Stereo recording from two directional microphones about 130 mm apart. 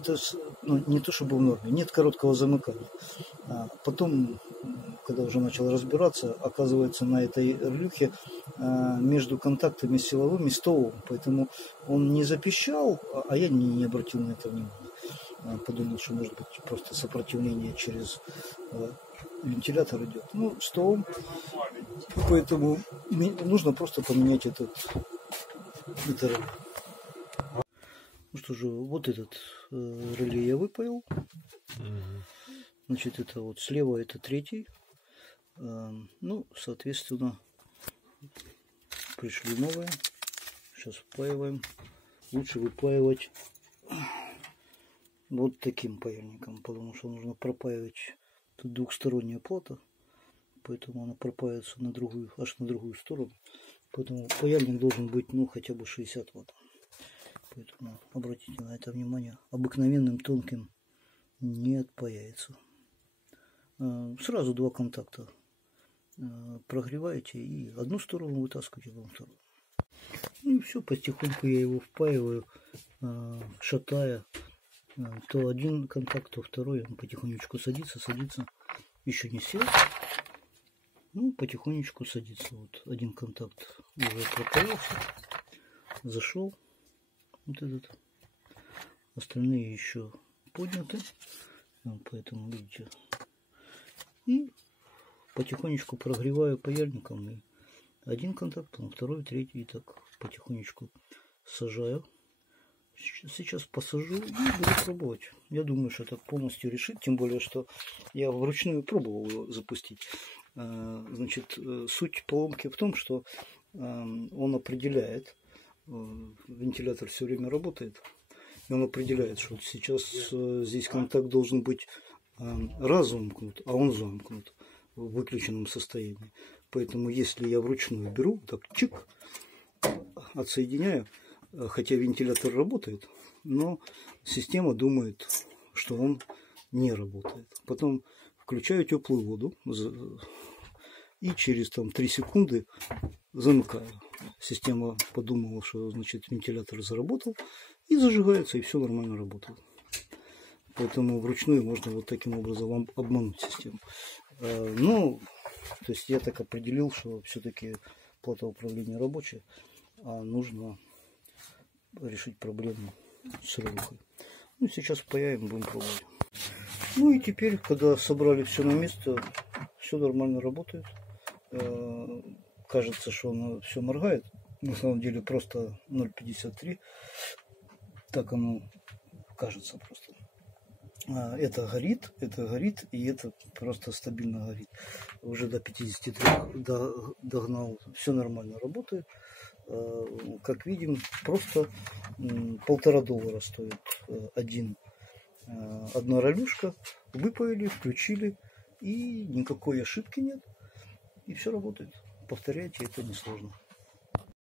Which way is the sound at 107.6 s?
5° right (ahead or behind).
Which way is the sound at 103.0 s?
15° left (ahead or behind).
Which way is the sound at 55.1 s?
15° left (ahead or behind).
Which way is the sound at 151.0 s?
25° left (ahead or behind).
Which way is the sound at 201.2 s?
20° left (ahead or behind).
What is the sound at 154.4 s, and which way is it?
Speech, 45° left (ahead or behind).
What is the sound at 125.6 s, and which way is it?
Speech, 25° left (ahead or behind).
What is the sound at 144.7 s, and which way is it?
Speech, 30° left (ahead or behind).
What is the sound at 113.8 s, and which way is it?
Speech, 20° left (ahead or behind).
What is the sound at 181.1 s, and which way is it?
Speech, 25° left (ahead or behind).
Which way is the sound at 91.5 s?
15° left (ahead or behind).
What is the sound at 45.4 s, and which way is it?
Speech, 15° left (ahead or behind).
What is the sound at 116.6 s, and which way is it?
Speech, 25° left (ahead or behind).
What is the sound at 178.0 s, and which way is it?
Speech, 20° left (ahead or behind).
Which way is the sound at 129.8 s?
25° left (ahead or behind).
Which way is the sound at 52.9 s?
25° left (ahead or behind).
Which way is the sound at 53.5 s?
65° left (ahead or behind).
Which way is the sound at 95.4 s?
10° left (ahead or behind).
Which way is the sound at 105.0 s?
15° left (ahead or behind).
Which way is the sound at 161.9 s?
25° left (ahead or behind).